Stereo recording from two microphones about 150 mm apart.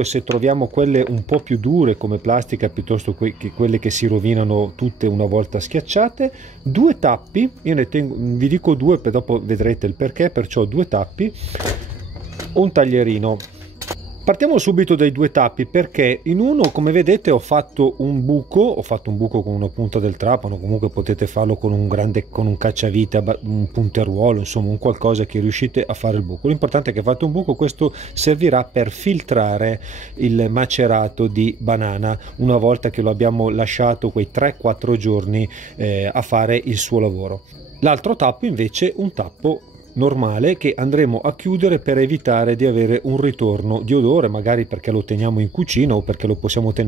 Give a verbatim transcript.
Se troviamo quelle un po' più dure come plastica piuttosto che quelle che si rovinano tutte una volta schiacciate, due tappi, io ne tengo, vi dico due, per dopo vedrete il perché, perciò due tappi, un taglierino. Partiamo subito dai due tappi, perché in uno, come vedete, ho fatto un buco, ho fatto un buco con una punta del trapano, comunque potete farlo con un grande, con un cacciavite, un punteruolo, insomma un qualcosa che riuscite a fare il buco. L'importante è che fate un buco, questo servirà per filtrare il macerato di banana una volta che lo abbiamo lasciato quei tre quattro giorni eh, a fare il suo lavoro. L'altro tappo invece un tappo normale che andremo a chiudere per evitare di avere un ritorno di odore, magari perché lo teniamo in cucina o perché lo possiamo tenere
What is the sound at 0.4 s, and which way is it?
Speech, 50° right (ahead or behind).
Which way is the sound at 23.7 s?
55° right (ahead or behind).